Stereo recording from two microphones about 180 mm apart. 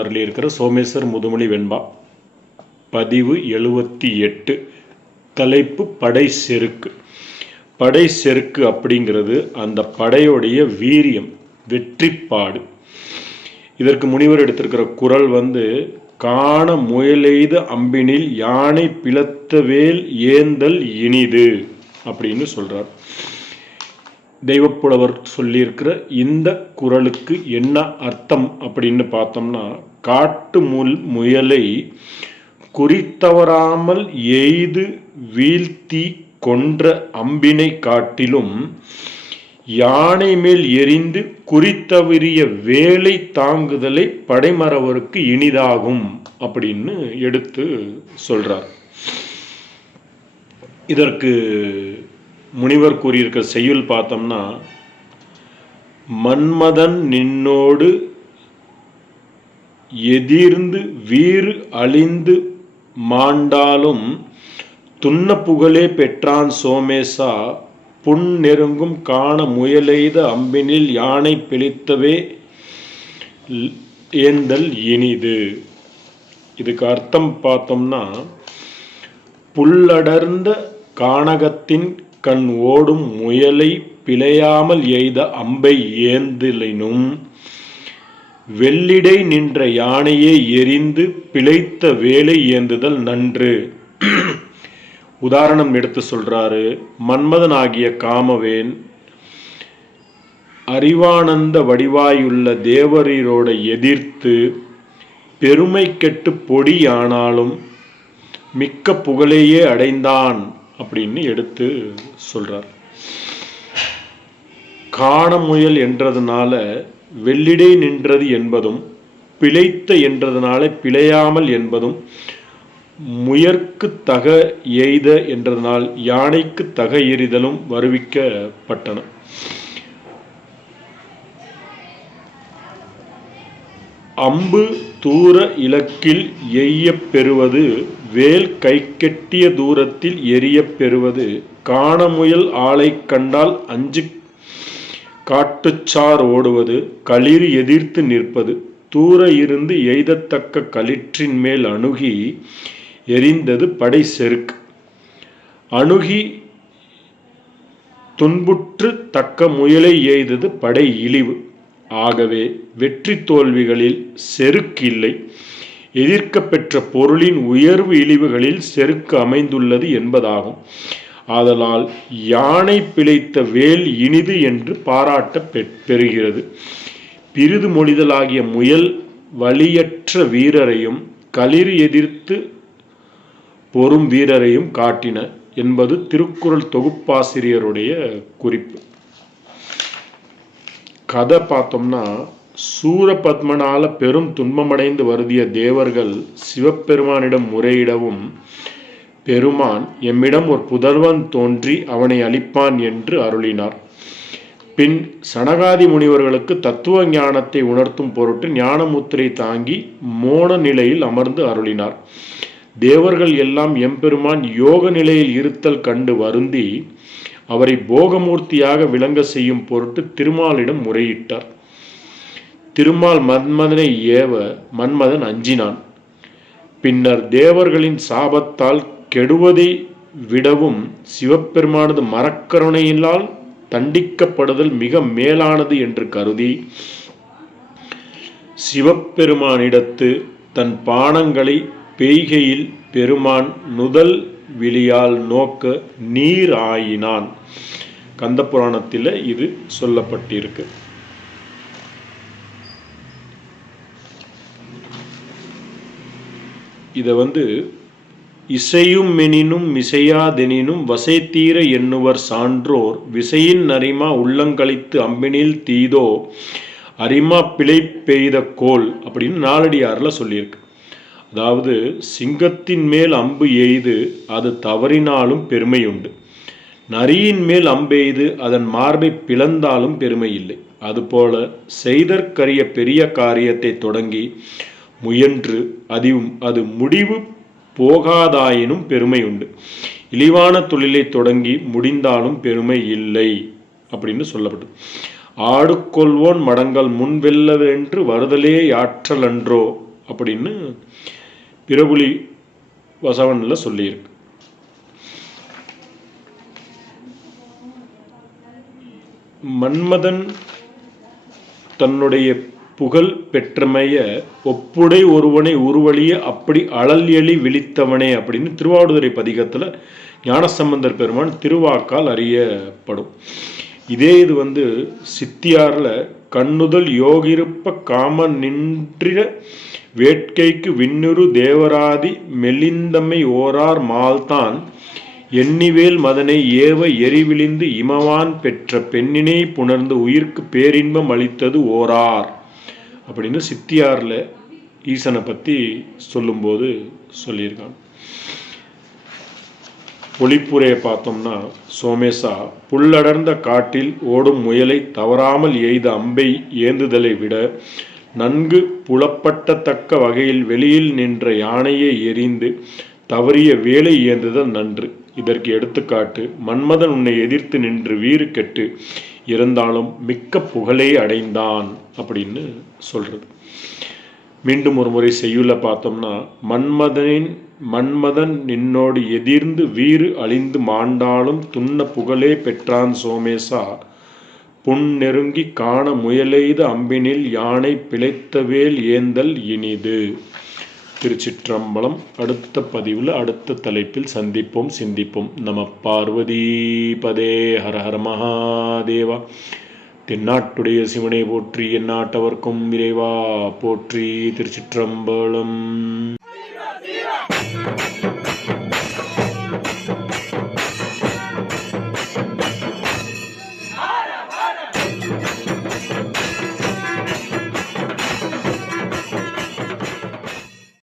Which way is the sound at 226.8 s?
5° right (ahead or behind).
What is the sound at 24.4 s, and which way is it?
A man's voice, 10° right (ahead or behind).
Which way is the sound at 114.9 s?
5° right (ahead or behind).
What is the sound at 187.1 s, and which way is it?
A man's voice, 5° right (ahead or behind).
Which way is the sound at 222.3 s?
5° right (ahead or behind).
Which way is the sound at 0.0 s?
15° right (ahead or behind).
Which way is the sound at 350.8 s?
Centre (ahead or behind).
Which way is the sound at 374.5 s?
10° right (ahead or behind).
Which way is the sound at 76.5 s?
5° right (ahead or behind).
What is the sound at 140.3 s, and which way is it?
A man's voice, 5° right (ahead or behind).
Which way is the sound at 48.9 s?
15° right (ahead or behind).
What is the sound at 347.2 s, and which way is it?
Speech, 5° right (ahead or behind).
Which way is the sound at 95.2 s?
5° right (ahead or behind).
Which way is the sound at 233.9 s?
5° right (ahead or behind).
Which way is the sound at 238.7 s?
5° right (ahead or behind).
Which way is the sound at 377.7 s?
5° right (ahead or behind).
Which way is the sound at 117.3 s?
5° right (ahead or behind).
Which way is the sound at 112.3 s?
5° right (ahead or behind).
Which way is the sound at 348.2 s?
10° right (ahead or behind).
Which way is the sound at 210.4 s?
5° right (ahead or behind).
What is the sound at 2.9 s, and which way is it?
A man's voice, 15° right (ahead or behind).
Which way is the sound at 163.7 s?
5° right (ahead or behind).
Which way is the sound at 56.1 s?
5° right (ahead or behind).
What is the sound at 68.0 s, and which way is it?
Mantra, 10° right (ahead or behind).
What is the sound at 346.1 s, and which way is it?
Mantra, 5° right (ahead or behind).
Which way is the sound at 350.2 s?
5° right (ahead or behind).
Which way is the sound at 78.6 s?
10° right (ahead or behind).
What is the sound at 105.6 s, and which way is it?
A man's voice, 5° right (ahead or behind).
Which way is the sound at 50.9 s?
10° right (ahead or behind).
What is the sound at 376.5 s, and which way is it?
Speech, 5° right (ahead or behind).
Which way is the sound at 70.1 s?
5° right (ahead or behind).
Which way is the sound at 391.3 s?
5° right (ahead or behind).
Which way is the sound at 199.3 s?
5° right (ahead or behind).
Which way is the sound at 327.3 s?
5° right (ahead or behind).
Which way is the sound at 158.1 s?
5° right (ahead or behind).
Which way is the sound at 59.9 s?
5° right (ahead or behind).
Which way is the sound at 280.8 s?
5° right (ahead or behind).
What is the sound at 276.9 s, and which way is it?
Speech, 5° right (ahead or behind).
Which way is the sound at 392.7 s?
10° right (ahead or behind).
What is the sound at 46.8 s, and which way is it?
Speech, 10° right (ahead or behind).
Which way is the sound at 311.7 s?
5° right (ahead or behind).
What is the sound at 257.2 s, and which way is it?
Speech, 5° right (ahead or behind).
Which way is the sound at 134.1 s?
5° right (ahead or behind).